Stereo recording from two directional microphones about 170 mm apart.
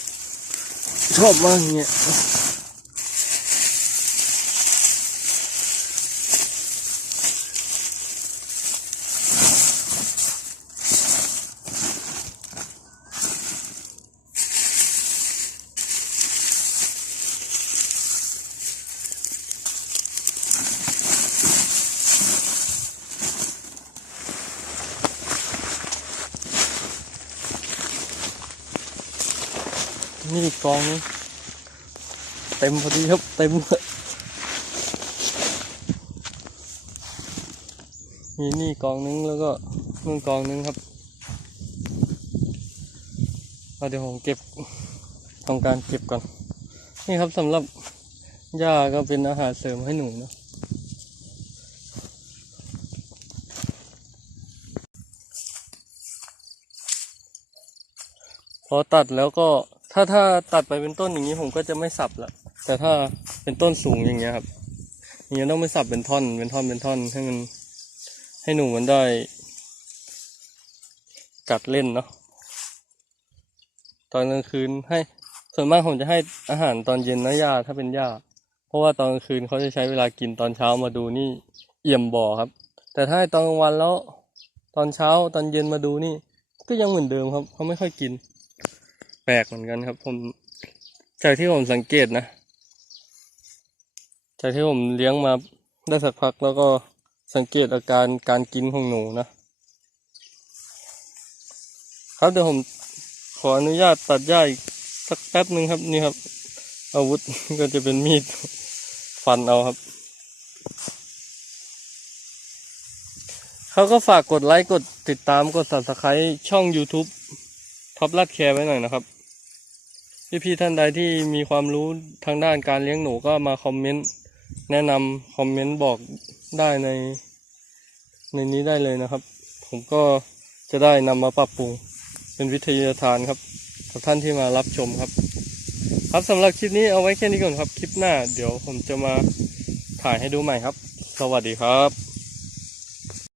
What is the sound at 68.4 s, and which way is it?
Speech, 5° right (ahead or behind).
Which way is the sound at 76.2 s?
Centre (ahead or behind).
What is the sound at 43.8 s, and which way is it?
Speech, 10° right (ahead or behind).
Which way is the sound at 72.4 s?
Centre (ahead or behind).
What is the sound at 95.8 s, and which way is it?
Speech, 20° right (ahead or behind).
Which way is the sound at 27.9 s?
Centre (ahead or behind).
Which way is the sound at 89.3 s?
10° right (ahead or behind).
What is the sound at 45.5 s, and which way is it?
Speech, 25° right (ahead or behind).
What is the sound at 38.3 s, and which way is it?
Speech, 15° right (ahead or behind).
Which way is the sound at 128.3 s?
20° right (ahead or behind).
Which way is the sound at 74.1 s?
5° right (ahead or behind).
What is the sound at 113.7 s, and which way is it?
Speech, 5° right (ahead or behind).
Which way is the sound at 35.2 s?
10° left (ahead or behind).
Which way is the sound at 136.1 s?
5° right (ahead or behind).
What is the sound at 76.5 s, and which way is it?
Speech, 15° right (ahead or behind).